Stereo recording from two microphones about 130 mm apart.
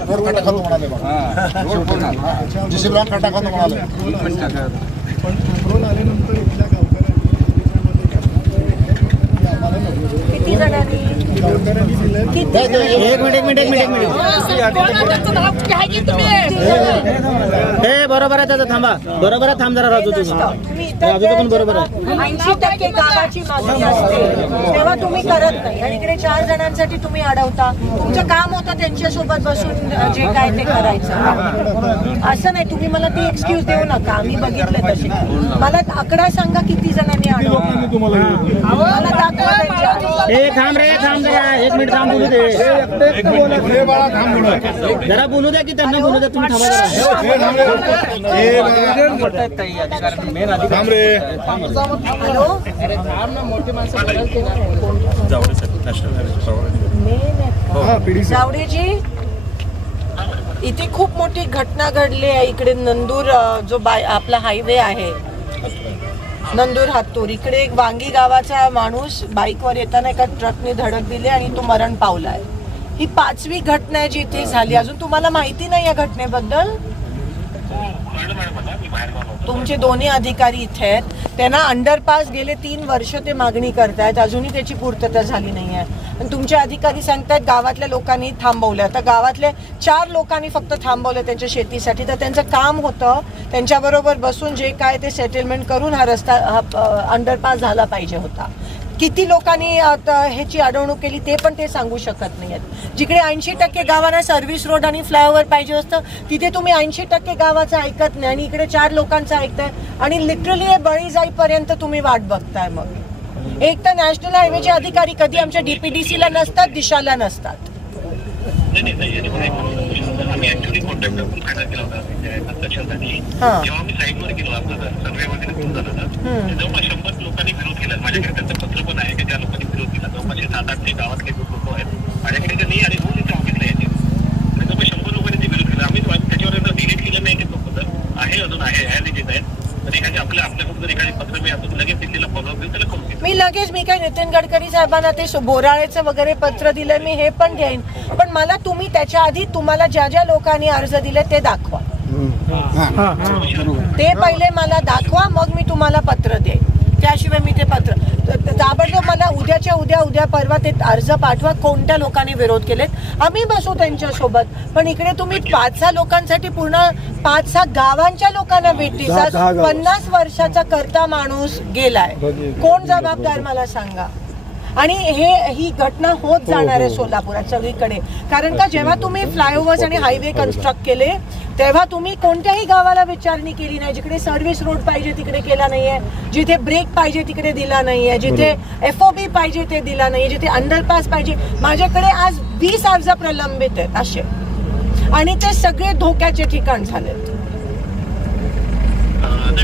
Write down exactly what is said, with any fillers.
खड्डा खातो म्हणाले जेसीबीला खड्डा खातो म्हणाले. पण अप्रोल आल्यानंतर इथल्या किती जणांनी गावकऱ्यांनी दिले? एक मिनिट एक मिनिट एक मिनिट एक मिनिट हे बरोबर आहे त्याचं. थांबा बरोबर आहे. थांब जरा राजू तुझं राजू पण बरोबर आहे. ऐंशी टक्के गावाची मागणी असते तेव्हा तुम्ही करत नाही आणि इकडे चार जणांसाठी तुम्ही अडवता. तुमचं काम होतं त्यांच्यासोबत बसून जे काय ते करायचं. असं नाही तुम्ही मला ती एक्सक्यूज देऊ नका. आम्ही बघितले तसे. मला आकडा सांगा किती जणांनी अडवलं मला दाखवा त्यांच्या. ए थांब रे थांब जरा एक मिनिट थांब बोलू दे जरा बोलू द्या की त्यांना बोलू द्या. तुम्ही थांबा हॅलो जावडेजी इथे खूप मोठी घटना घडली आहे. इकडे नंदूर जो बाय आपला हायवे आहे नंदूर हातूर इकडे एक वांगी गावाचा माणूस बाईकवर येताना एका ट्रकने धडक दिली आणि तो मरण पावलाय. ही पाचवी घटना आहे जी इथे झाली. अजून तुम्हाला माहिती नाही या घटनेबद्दल? तुमचे दोन्ही अधिकारी इथे आहेत. त्यांना अंडरपास गेले तीन वर्ष ते मागणी करतायत. अजूनही त्याची पूर्तता झाली नाही आहे. आणि तुमचे अधिकारी सांगतायत गावातल्या लोकांनी थांबवलं. आता गावातल्या चार लोकांनी फक्त थांबवलं त्यांच्या शेतीसाठी. तर त्यांचं काम होतं त्यांच्याबरोबर बसून जे काय ते सेटलमेंट करून हा रस्ता हा अंडरपास झाला पाहिजे होता. किती लोकांनी ह्याची अडवणूक केली ते पण ते सांगू शकत नाही आहेत. जिकडे ऐंशी टक्के गावांना सर्व्हिस रोड आणि फ्लायओव्हर पाहिजे असतं तिथे तुम्ही ऐंशी टक्के गावाचं ऐकत नाही आणि इकडे चार लोकांचं ऐकताय आणि लिटरली हे बळी जाईपर्यंत तुम्ही वाट बघताय. मग एक तर नॅशनल हायवेचे अधिकारी कधी आमच्या डीपीडीसीला नसतात दिशाला नसतात. लोकांनी विरोध केला. माझ्याकडे त्यांचं पत्र पण आहे की ज्या लोकांनी विरोध केला. जवळपास सात आठ ते गावातले लोक आहेत माझ्याकडे नाही आणि रोज इथे ऑफिसला यायचे. जवळपास शंभर लोकांनी विरोध केला. आम्ही त्याच्यावर डिलीट केलं नाही ते पत्र आहे अजून आहे ह्या लिहित आहेत. तर एखादी आपल्या आपल्याकडून जर एखादी पत्र मिळालं लगेच दिल्लीला फॉलो देऊ त्याला करून मी लगेच मी काय नितीन गडकरी साहेबांना ते बोराळेचं वगैरे पत्र दिलं मी हे पण घेईन. पण मला तुम्ही त्याच्या आधी तुम्हाला ज्या ज्या लोकांनी अर्ज दिले ते दाखवा. ते पहिले मला दाखवा मग मी तुम्हाला पत्र देईन. त्याशिवाय मी ते पत्र ताबडतोब मला उद्याच्या उद्या उद्या परवा ते अर्ज पाठवा कोणत्या लोकांनी विरोध केलेत. आम्ही बसू त्यांच्यासोबत. पण इकडे तुम्ही पाच सहा लोकांसाठी पूर्ण पाच सहा गावांच्या लोकांना भेटीचा पन्नास वर्षाचा करता माणूस गेलाय. कोण जबाबदार मला सांगा. आणि हे ही घटना होत जाणार आहे सोलापुरात सगळीकडे. कारण का जेव्हा तुम्ही फ्लायओव्हर्स आणि हायवे कन्स्ट्रक्ट केले तेव्हा तुम्ही कोणत्याही गावाला विचारणी केली नाही. जिकडे सर्व्हिस रोड पाहिजे तिकडे केला नाहीये. जिथे ब्रेक पाहिजे तिकडे दिला नाहीये. जिथे एफओबी पाहिजे ते दिला नाहीये. जिथे अंडरपास पाहिजे. माझ्याकडे आज वीस अर्ज प्रलंबित आहेत असे आणि ते सगळे धोक्याचे ठिकाण झालेत.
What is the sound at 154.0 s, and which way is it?
Speech, 5° right (ahead or behind).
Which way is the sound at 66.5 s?
Centre (ahead or behind).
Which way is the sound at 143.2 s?
10° right (ahead or behind).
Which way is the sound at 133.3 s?
5° left (ahead or behind).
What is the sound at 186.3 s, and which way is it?
Speech, centre (ahead or behind).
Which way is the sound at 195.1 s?
10° right (ahead or behind).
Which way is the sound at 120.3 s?
5° left (ahead or behind).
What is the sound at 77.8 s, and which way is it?
Speech, 15° left (ahead or behind).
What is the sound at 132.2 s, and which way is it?
Speech, 5° left (ahead or behind).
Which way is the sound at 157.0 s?
10° right (ahead or behind).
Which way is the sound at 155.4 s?
5° right (ahead or behind).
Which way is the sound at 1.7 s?
15° right (ahead or behind).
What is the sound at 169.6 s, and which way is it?
Speech, 5° right (ahead or behind).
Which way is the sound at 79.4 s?
5° left (ahead or behind).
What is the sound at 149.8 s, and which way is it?
Speech, 10° right (ahead or behind).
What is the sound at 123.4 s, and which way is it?
Speech, centre (ahead or behind).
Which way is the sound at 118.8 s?
5° left (ahead or behind).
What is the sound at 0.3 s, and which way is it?
Speech, 30° right (ahead or behind).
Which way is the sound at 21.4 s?
65° right (ahead or behind).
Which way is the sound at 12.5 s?
55° right (ahead or behind).